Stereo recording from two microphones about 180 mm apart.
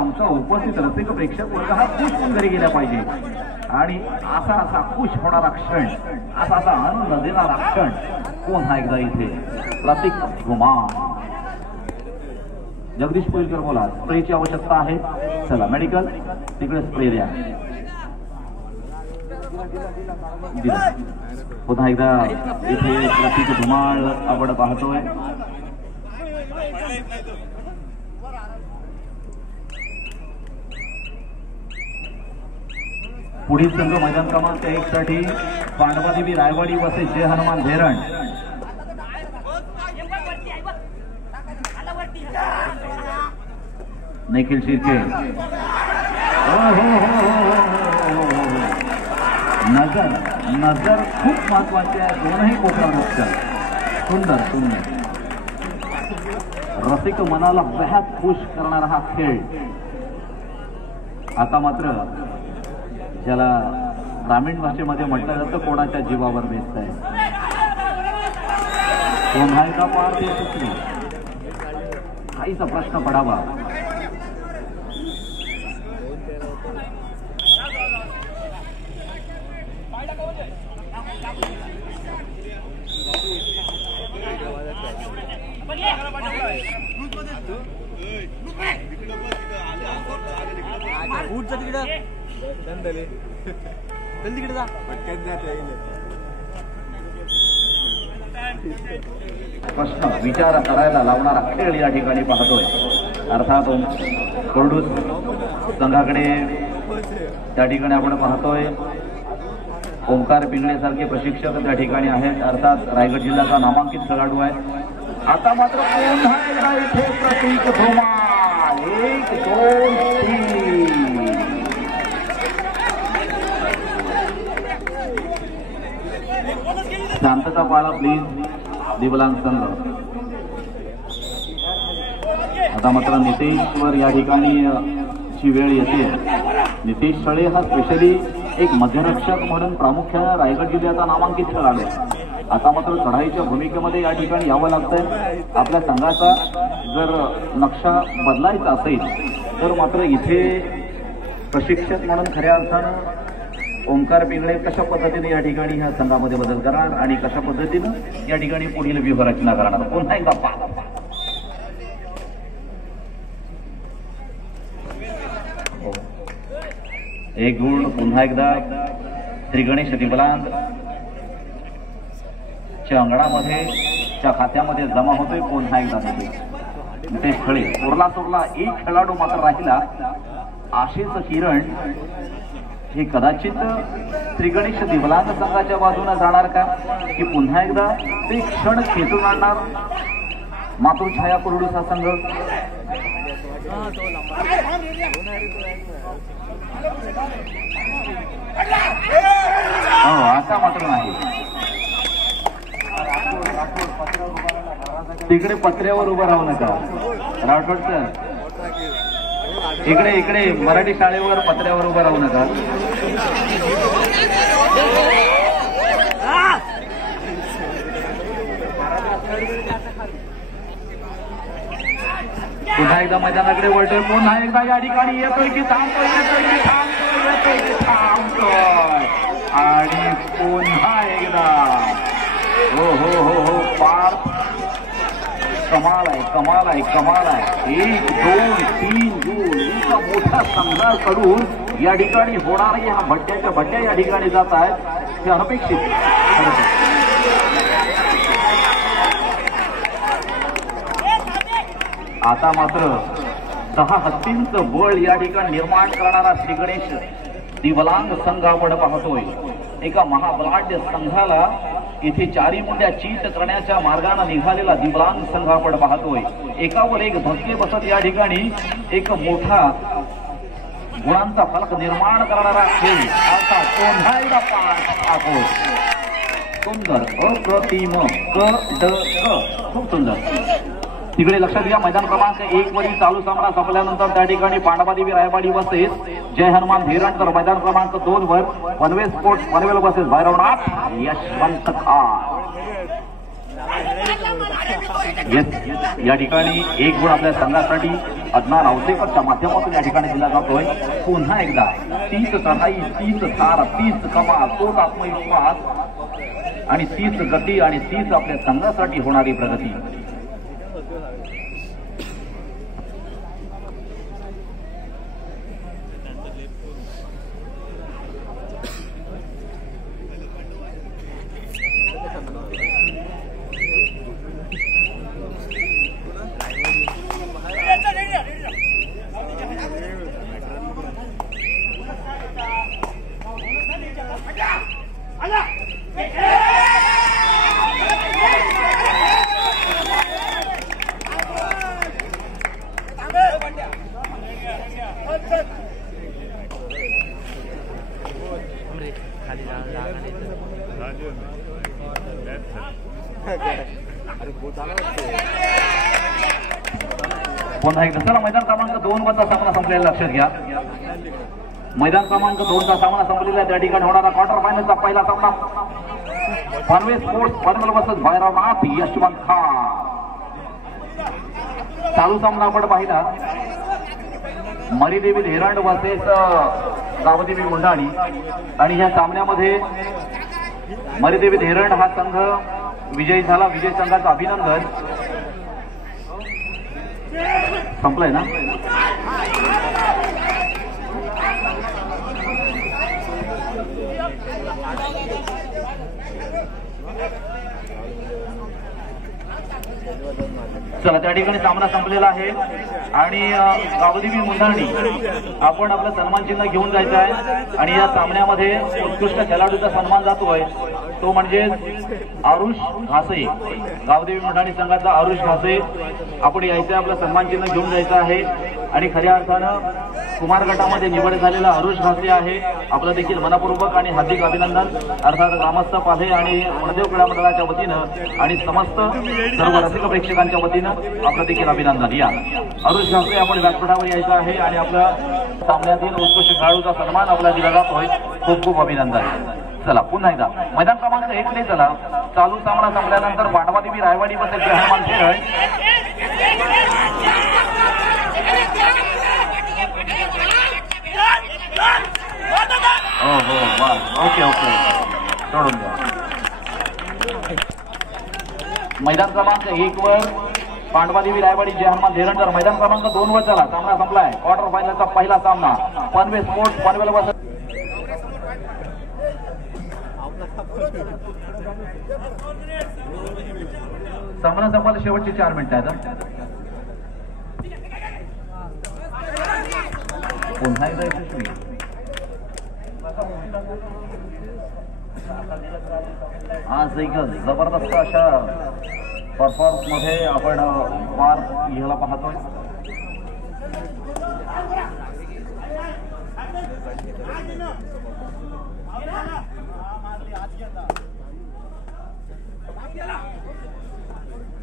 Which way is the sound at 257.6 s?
55° left (ahead or behind).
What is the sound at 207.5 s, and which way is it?
A man's voice, 45° left (ahead or behind).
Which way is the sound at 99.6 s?
80° left.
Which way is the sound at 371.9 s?
25° left (ahead or behind).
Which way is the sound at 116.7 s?
45° left (ahead or behind).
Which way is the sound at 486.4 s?
60° left (ahead or behind).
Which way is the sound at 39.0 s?
65° left (ahead or behind).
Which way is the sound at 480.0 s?
70° left (ahead or behind).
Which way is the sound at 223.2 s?
60° left (ahead or behind).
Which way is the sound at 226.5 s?
55° left (ahead or behind).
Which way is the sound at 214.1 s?
50° left (ahead or behind).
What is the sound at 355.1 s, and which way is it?
Run, 70° left (ahead or behind).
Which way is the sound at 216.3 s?
Centre (ahead or behind).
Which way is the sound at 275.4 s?
65° left (ahead or behind).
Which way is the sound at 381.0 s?
20° left (ahead or behind).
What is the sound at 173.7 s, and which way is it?
A man's voice, 45° left (ahead or behind).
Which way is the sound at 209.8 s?
55° left (ahead or behind).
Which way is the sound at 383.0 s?
25° left (ahead or behind).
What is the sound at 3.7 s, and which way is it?
A man's voice, 65° left (ahead or behind).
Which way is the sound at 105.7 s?
60° left (ahead or behind).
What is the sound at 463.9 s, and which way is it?
A man's voice, 25° left (ahead or behind).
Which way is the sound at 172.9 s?
60° left (ahead or behind).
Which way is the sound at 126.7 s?
45° left (ahead or behind).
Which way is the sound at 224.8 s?
55° left (ahead or behind).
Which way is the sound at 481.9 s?
75° left (ahead or behind).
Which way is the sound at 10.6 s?
30° left (ahead or behind).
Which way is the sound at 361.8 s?
50° left (ahead or behind).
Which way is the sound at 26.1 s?
50° left (ahead or behind).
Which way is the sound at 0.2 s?
70° left (ahead or behind).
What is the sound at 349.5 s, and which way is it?
Vehicle, 30° right (ahead or behind).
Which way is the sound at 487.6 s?
45° left (ahead or behind).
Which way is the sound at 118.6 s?
80° left.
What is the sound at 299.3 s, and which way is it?
A man's voice, 30° left (ahead or behind).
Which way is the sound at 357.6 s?
45° left (ahead or behind).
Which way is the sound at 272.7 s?
70° left (ahead or behind).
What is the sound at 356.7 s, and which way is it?
Music, 65° left (ahead or behind).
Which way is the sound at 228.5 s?
60° left (ahead or behind).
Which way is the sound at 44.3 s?
70° left (ahead or behind).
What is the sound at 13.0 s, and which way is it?
Speech, 30° left (ahead or behind).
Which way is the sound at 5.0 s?
75° left (ahead or behind).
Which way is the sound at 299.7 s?
45° left (ahead or behind).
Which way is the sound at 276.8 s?
90° left.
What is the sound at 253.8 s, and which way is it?
Speech, 45° left (ahead or behind).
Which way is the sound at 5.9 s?
55° left (ahead or behind).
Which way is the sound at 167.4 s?
65° left (ahead or behind).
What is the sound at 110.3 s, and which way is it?
A man's voice, 60° left (ahead or behind).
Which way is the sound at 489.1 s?
90° left.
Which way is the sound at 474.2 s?
70° left (ahead or behind).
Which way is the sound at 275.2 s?
45° left (ahead or behind).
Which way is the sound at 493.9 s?
25° left (ahead or behind).